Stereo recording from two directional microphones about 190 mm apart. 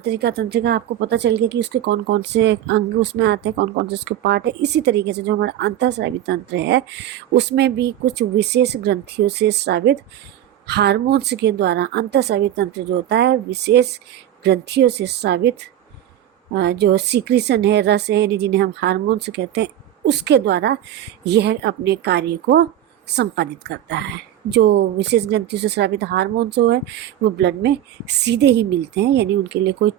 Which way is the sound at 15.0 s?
60° right (ahead or behind).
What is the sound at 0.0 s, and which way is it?
Speech, 60° right (ahead or behind).